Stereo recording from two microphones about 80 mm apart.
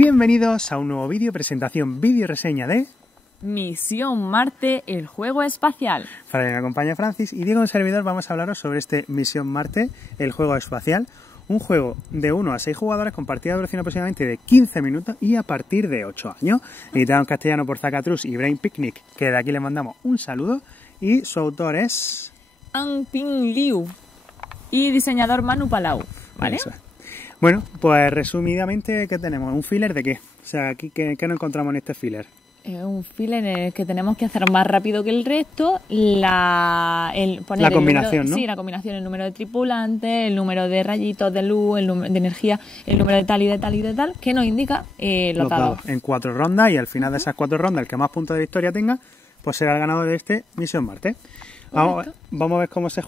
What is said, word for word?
Bienvenidos a un nuevo vídeo, presentación, vídeo reseña de Misión Marte, el juego espacial. Para que me acompaña Francis y Diego, un servidor, vamos a hablaros sobre este Misión Marte, el juego espacial. Un juego de uno a seis jugadores con partida de duración aproximadamente de quince minutos y a partir de ocho años. Editado en castellano por Zacatrus y Brain Picnic, que de aquí le mandamos un saludo. Y su autor es An-Ping Liu y diseñador Manu Palau, ¿vale? Eso es. Bueno, pues resumidamente, ¿qué tenemos? ¿Un filler de qué? O sea, aquí, ¿qué, qué nos encontramos en este filler? Es un filler en el que tenemos que hacer más rápido que el resto, la, el, poner la combinación, el número, ¿no? Sí, la combinación, el número de tripulantes, el número de rayitos de luz, el número de energía, el número de tal y de tal y de tal, que nos indica eh, los, los dados. dados. En cuatro rondas, y al final uh-huh. de esas cuatro rondas, el que más puntos de victoria tenga, pues será el ganador de este Misión Marte. Vamos, vamos a ver cómo se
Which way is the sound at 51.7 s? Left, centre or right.
Centre.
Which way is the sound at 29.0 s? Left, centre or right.
Left.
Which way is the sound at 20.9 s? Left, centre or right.
Left.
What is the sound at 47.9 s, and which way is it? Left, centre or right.
Speech, left.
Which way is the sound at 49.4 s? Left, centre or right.
Left.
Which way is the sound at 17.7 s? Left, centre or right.
Left.